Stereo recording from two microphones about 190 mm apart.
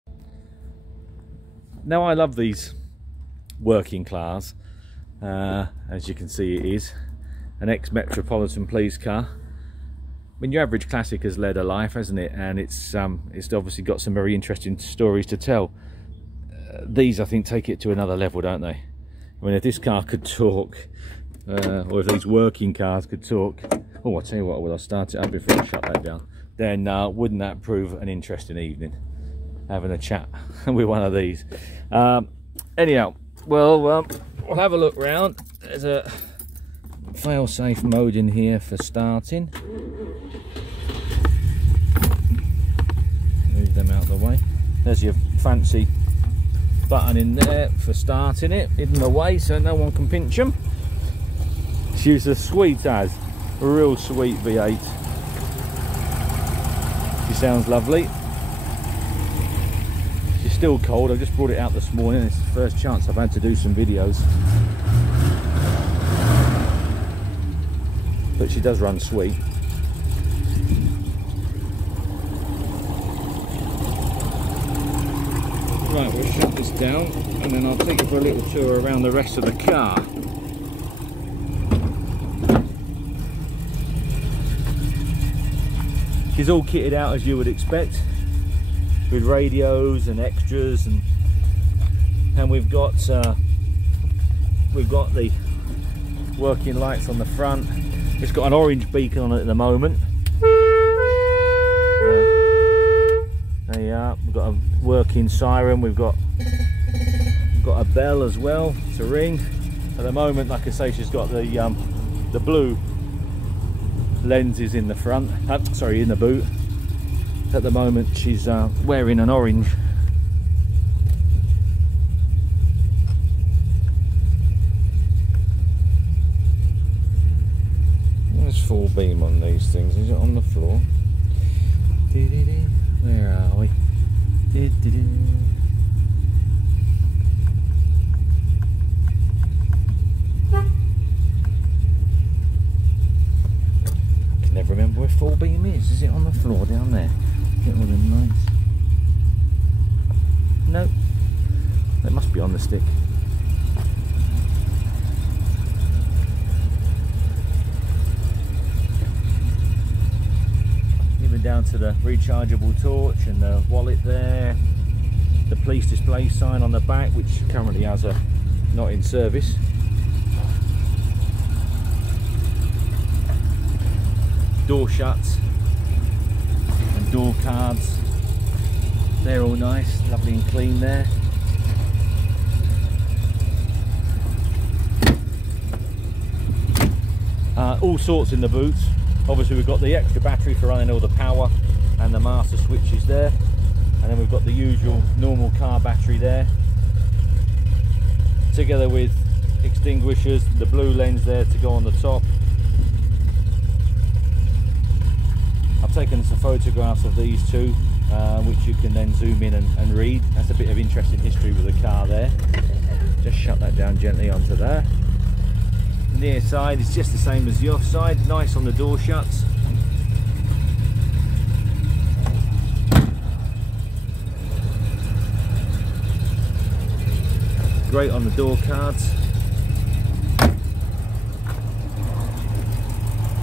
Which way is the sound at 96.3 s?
5° left (ahead or behind).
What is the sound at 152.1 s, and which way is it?
Speech, 15° right (ahead or behind).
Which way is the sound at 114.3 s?
5° right (ahead or behind).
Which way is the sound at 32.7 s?
5° right (ahead or behind).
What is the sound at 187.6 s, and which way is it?
Speech, 5° right (ahead or behind).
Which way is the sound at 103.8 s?
15° right (ahead or behind).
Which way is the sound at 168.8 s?
5° right (ahead or behind).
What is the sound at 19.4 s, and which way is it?
Speech, 15° right (ahead or behind).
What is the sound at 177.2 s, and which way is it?
Speech, 5° left (ahead or behind).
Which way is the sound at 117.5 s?
15° right (ahead or behind).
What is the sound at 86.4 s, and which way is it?
Speech, 10° right (ahead or behind).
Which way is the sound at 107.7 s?
10° right (ahead or behind).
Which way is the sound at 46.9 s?
25° right (ahead or behind).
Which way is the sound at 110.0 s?
Centre (ahead or behind).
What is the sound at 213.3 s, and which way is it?
Speech, 10° right (ahead or behind).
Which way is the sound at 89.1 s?
25° right (ahead or behind).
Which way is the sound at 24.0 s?
20° right (ahead or behind).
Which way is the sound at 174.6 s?
Centre (ahead or behind).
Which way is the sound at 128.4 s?
35° right (ahead or behind).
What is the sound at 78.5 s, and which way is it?
Speech, 45° right (ahead or behind).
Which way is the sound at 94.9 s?
20° right (ahead or behind).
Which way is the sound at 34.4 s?
25° right (ahead or behind).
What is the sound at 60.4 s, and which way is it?
Speech, 5° right (ahead or behind).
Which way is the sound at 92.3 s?
25° right (ahead or behind).